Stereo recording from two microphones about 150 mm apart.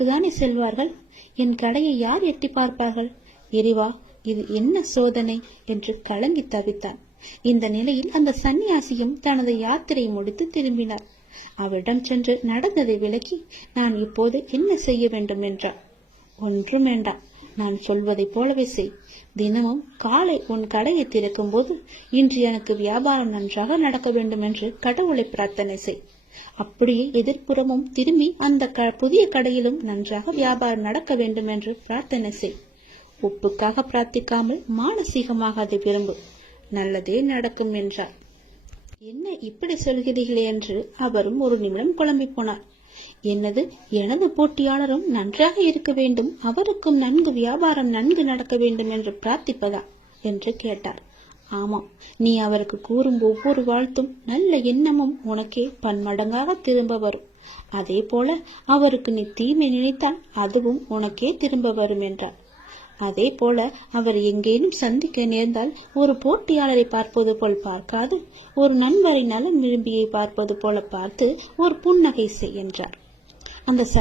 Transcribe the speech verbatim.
தானே செல்வார்கள். என் கடையை யார் எட்டி பார்ப்பார்கள்? இறைவா, இது என்ன சோதனை என்று கலங்கி தவித்தான். இந்த நிலையில் அந்த சன்னியாசியும் தனது யாத்திரை முடித்து திரும்பினார். அவரிடம் சென்று நடந்ததை விளக்கி, நான் இப்போது என்ன செய்ய வேண்டும் என்றார். ஒன்றும் வேண்டாம், நான் சொல்வதை போலவே செய். தினமும் காலை உன் கடையை திறக்கும் போது இன்று எனக்கு வியாபாரம் நன்றாக நடக்க வேண்டும் என்று கடவுளை பிரார்த்தனை செய். அப்படியே எதிர்ப்புறமும் திரும்பி அந்த புதிய கடையிலும் நன்றாக வியாபாரம் நடக்க வேண்டும் என்று பிரார்த்தனை செய். ஒப்புக்காக பிரார்த்திக்காமல் மானசீகமாக அதை விரும்பு. நல்லதே நடக்கும் என்றார். என்ன இப்படி சொல்கிறீர்களே என்று அவரும் ஒரு நிமிடம் குழம்பி போனார். என்னது, எனது போட்டியாளரும் நன்றாக இருக்க வேண்டும், அவருக்கும் நன்கு வியாபாரம் நன்கு நடக்க வேண்டும் என்று பிரார்த்திப்பதா என்று கேட்டார். ஆமாம், நீ அவருக்கு கூறும் ஒவ்வொரு வாழ்த்தும் நல்ல எண்ணமும் உனக்கே பன்மடங்காக திரும்ப வரும். அதே போல அவருக்கு நீ தீமை நினைத்தால் அதுவும் உனக்கே திரும்ப வரும் என்றார். அதே போல அவர் எங்கேனும் சந்திக்க நேர்ந்தால் ஒரு போட்டியாளரை பார்ப்பது போல் பார்க்காது, ஒரு நண்பரை நலன் விரும்பியை பார்ப்பது போல பார்த்து ஒரு புன்னகை செய் என்றார். அந்த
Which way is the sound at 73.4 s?
50° right (ahead or behind).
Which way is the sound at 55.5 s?
50° right (ahead or behind).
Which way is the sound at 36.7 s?
65° right (ahead or behind).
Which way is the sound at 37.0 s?
65° right (ahead or behind).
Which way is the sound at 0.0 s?
55° right (ahead or behind).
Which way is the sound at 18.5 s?
60° right (ahead or behind).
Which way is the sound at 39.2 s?
60° right (ahead or behind).